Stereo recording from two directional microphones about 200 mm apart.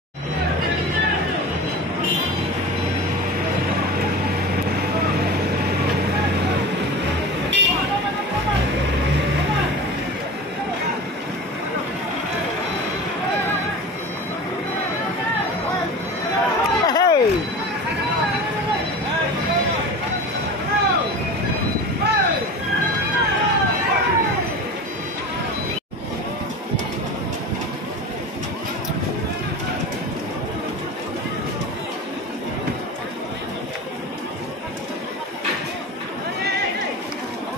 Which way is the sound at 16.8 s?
20° left (ahead or behind).